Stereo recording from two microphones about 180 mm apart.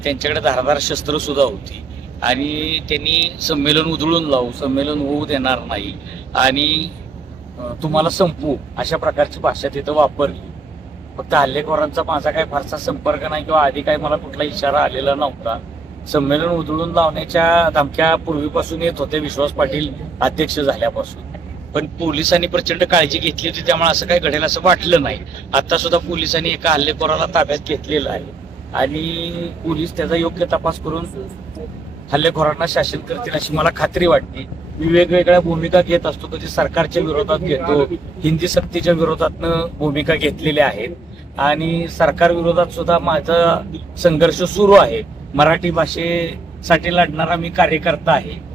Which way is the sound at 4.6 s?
30° right (ahead or behind).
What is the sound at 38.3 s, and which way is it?
A man's voice, centre (ahead or behind).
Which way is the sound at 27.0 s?
20° right (ahead or behind).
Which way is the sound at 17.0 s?
5° left (ahead or behind).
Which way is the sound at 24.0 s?
15° right (ahead or behind).